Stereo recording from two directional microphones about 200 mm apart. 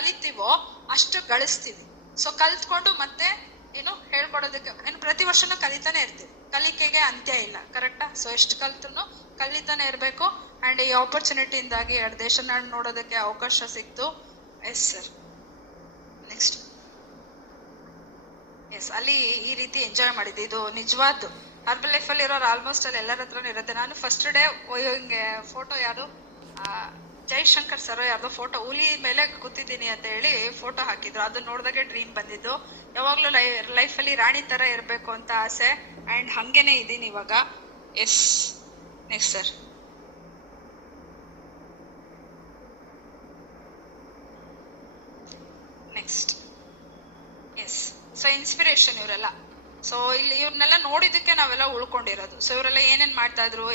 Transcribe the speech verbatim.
ಕಲಿತೀವೋ ಅಷ್ಟು ಗಳಿಸ್ತೀವಿ. ಸೊ ಕಲ್ತ್ಕೊಂಡು ಮತ್ತೆ ಏನು ಹೇಳ್ಕೊಡೋದಕ್ಕೆ ಏನು ಪ್ರತಿ ವರ್ಷನೂ ಕಲಿತಾನೆ ಇರ್ತೀವಿ. ಕಲಿಕೆಗೆ ಅಂತ್ಯ ಇಲ್ಲ, ಕರೆಕ್ಟಾ? ಸೊ ಎಷ್ಟು ಕಲ್ತ್ರು ಕಲಿತಾನೆ ಇರಬೇಕು. ಅಂಡ್ ಈ ಆಪರ್ಚುನಿಟಿಯಿಂದಾಗಿ ಎರಡು ದೇಶನ ನೋಡೋದಕ್ಕೆ ಅವಕಾಶ ಸಿಕ್ತು. Yes sir, next. ಎಸ್, ಅಲ್ಲಿ ಈ ರೀತಿ ಎಂಜಾಯ್ ಮಾಡಿದ್ದೆ. ಇದು ನಿಜವಾದ್ದು ಹರ್ಬಲ್ ಲೈಫ್ ಅಲ್ಲಿ ಇರೋರು ಆಲ್ಮೋಸ್ಟ್ ಅಲ್ಲಿ ಎಲ್ಲರ ಹತ್ರನೂ ಇರುತ್ತೆ. ನಾನು ಫಸ್ಟ್ ಡೇ ಹಿಂಗೆ ಫೋಟೋ ಯಾರು ಜೈಶಂಕರ್ ಸರ್ ಯಾರ್ದೋ ಫೋಟೋ ಹುಲಿ ಮೇಲೆ ಕೂತಿದ್ದೀನಿ ಅಂತ ಹೇಳಿ ಫೋಟೋ ಹಾಕಿದ್ರು. ಅದು ನೋಡಿದಾಗೆ ಡ್ರೀಮ್ ಬಂದಿದ್ದು. ಯಾವಾಗ್ಲೂ ಲೈ ಲೈಫ್ ಅಲ್ಲಿ ರಾಣಿ ತರ ಇರ್ಬೇಕು ಅಂತ ಆಸೆ. ಅಂಡ್ ಹಂಗೇನೆ ಇದೀನಿ ಇವಾಗ. S, next sir. Next. S, so inspiration ಇವರೆಲ್ಲ. ಸೊ ಇಲ್ಲಿ ಇವ್ರನ್ನೆಲ್ಲ ನೋಡಿದಕ್ಕೆ ನಾವೆಲ್ಲ ಉಳ್ಕೊಂಡಿರೋದು. ಸೊ ಇವರೆಲ್ಲ ಏನೇನ್ ಮಾಡ್ತಾ ಇದ್ರು,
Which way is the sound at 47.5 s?
15° right (ahead or behind).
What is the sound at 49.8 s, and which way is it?
A woman's voice, 15° right (ahead or behind).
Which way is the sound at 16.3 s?
15° right (ahead or behind).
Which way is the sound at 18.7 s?
15° right (ahead or behind).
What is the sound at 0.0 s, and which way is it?
A woman's voice, 15° right (ahead or behind).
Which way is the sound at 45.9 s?
10° right (ahead or behind).